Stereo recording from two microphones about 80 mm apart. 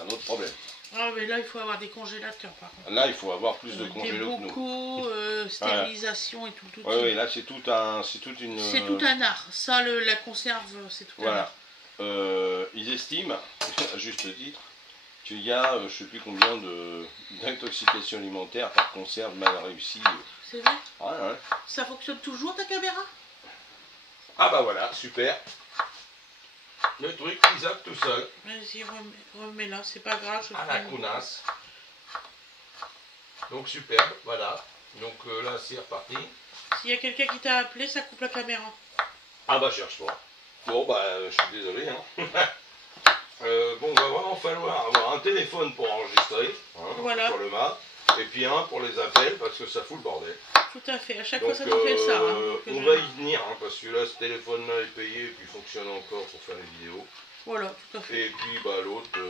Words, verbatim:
un autre problème. Ah mais là il faut avoir des congélateurs par contre. Là il faut avoir plus de congélateurs que nous. Des bocaux, euh, stérilisation et tout. tout oui, oui, là c'est tout un, c'est toute une. C'est tout un art. Ça le, la conserve c'est tout voilà. un art. Euh, ils estiment, à juste titre, qu'il y a euh, je sais plus combien de d'intoxication alimentaire par conserve mal réussie. C'est vrai. Ouais, ouais. Ça fonctionne toujours ta caméra? Ah bah voilà, super. Le truc, il zappe tout seul. Vas-y, remets, remets là, c'est pas grave. Je à la connasse. Donc superbe, voilà. Donc euh, là, c'est reparti. S'il y a quelqu'un qui t'a appelé, ça coupe la caméra. Ah bah cherche pas. Bon bah, je suis désolé. Hein. euh, bon, va vraiment falloir avoir un téléphone pour enregistrer. Hein, voilà. Sur le mât. Et puis un pour les appels, parce que ça fout le bordel. Tout à fait, à chaque donc, fois ça nous fait euh, ça. Hein, on je... va y venir, hein, parce que là ce téléphone là est payé et puis fonctionne encore pour faire les vidéos. Voilà, tout à fait. Et puis bah l'autre... Euh...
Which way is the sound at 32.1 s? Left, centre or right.
Centre.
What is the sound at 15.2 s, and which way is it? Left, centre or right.
Speech, centre.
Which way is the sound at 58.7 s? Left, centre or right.
Left.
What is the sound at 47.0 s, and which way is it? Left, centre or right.
Speech, centre.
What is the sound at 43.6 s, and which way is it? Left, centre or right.
Speech, centre.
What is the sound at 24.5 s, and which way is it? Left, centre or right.
A man's voice, left.